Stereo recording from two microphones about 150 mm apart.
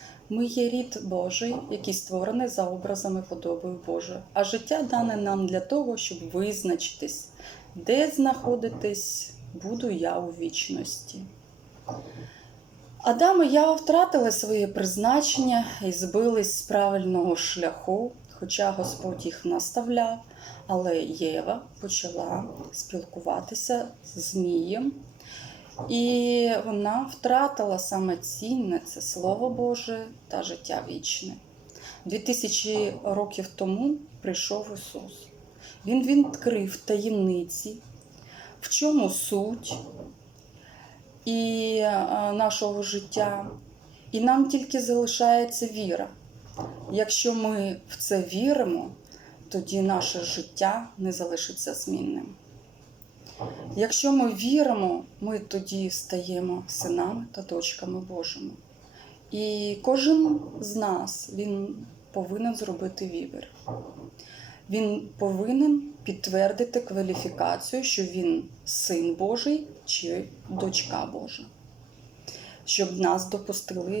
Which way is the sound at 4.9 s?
30° left (ahead or behind).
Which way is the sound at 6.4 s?
30° left (ahead or behind).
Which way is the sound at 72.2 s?
25° left (ahead or behind).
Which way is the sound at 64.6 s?
25° left (ahead or behind).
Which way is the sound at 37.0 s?
25° left (ahead or behind).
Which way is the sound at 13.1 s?
25° left (ahead or behind).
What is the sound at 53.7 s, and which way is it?
A woman's voice, 25° left (ahead or behind).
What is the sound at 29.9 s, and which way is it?
A woman's voice, 25° left (ahead or behind).